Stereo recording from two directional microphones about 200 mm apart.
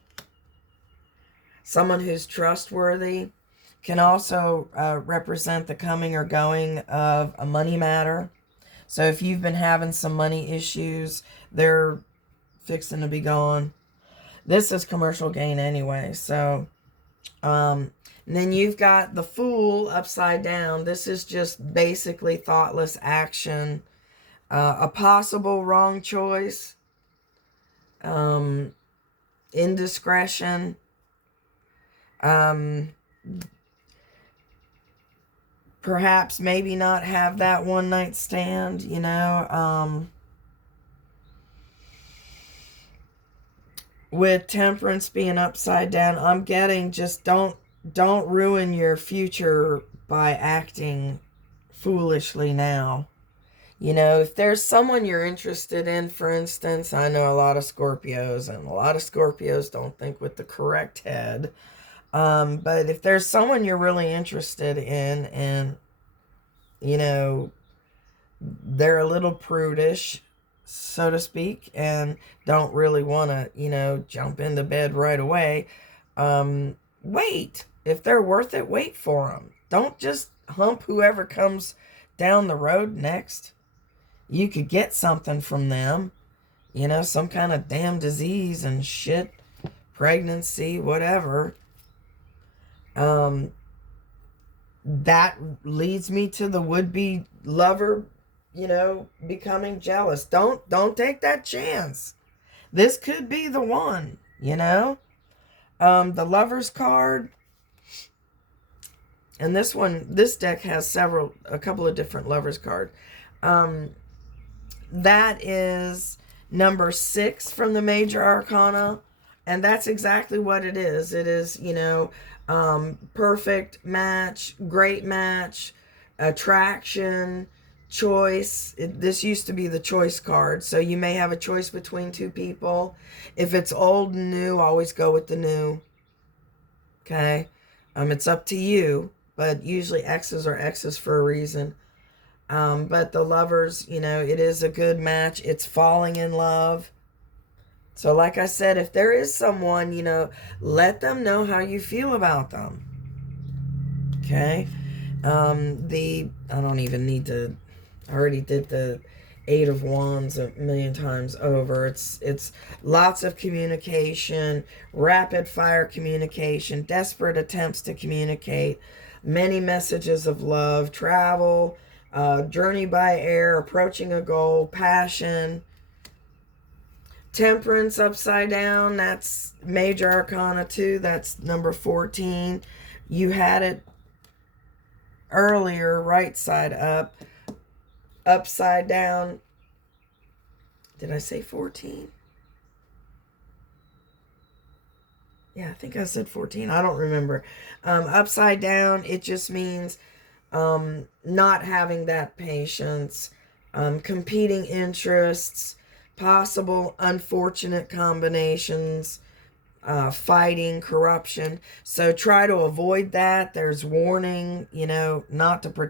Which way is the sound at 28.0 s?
50° left (ahead or behind).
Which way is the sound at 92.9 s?
45° left (ahead or behind).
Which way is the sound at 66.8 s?
40° left (ahead or behind).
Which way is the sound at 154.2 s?
40° left (ahead or behind).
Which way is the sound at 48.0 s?
35° left (ahead or behind).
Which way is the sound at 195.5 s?
45° left (ahead or behind).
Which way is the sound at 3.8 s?
40° left (ahead or behind).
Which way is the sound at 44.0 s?
35° left (ahead or behind).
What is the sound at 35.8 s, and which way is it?
Speech, 40° left (ahead or behind).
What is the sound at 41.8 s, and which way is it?
Rub, 35° left (ahead or behind).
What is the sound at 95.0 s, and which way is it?
Speech, 40° left (ahead or behind).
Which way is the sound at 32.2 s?
45° left (ahead or behind).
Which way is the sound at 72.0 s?
40° left (ahead or behind).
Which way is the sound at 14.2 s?
25° left (ahead or behind).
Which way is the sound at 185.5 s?
30° left (ahead or behind).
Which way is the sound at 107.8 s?
45° left (ahead or behind).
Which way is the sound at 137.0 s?
45° left (ahead or behind).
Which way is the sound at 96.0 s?
35° left (ahead or behind).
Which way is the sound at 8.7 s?
20° left (ahead or behind).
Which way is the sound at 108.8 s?
45° left (ahead or behind).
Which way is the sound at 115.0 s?
45° left (ahead or behind).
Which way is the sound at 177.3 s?
50° left (ahead or behind).